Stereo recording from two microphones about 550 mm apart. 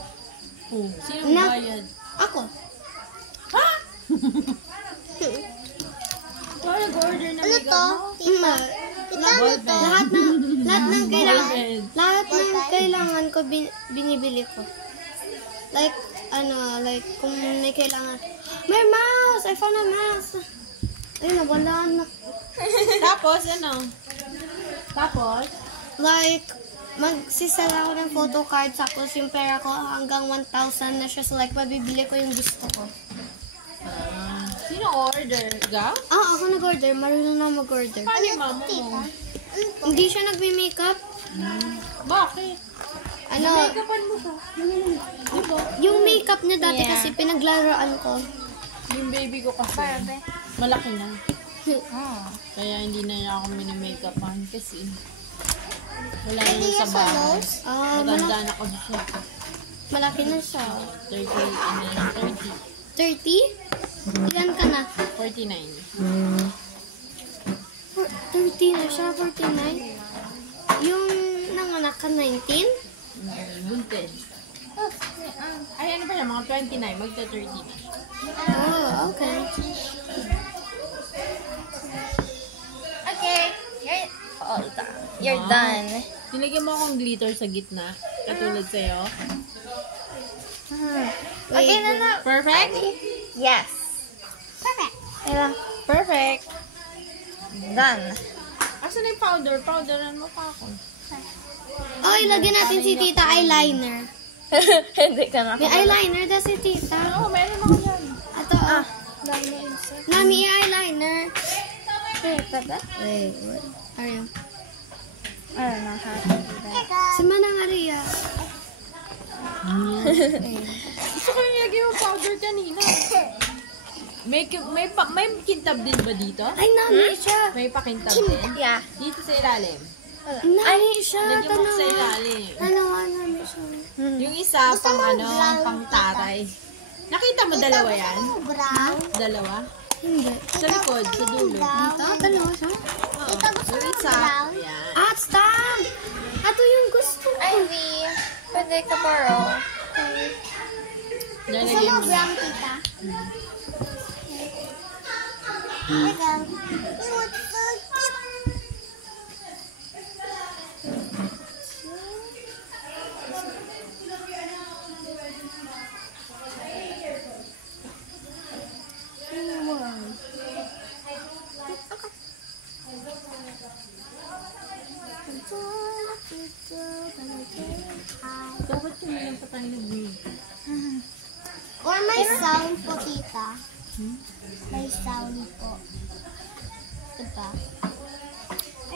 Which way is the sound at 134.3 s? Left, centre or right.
Left.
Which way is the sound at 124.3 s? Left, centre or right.
Left.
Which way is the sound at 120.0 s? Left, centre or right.
Left.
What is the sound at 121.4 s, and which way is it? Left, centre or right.
Speech, left.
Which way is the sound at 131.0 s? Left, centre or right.
Left.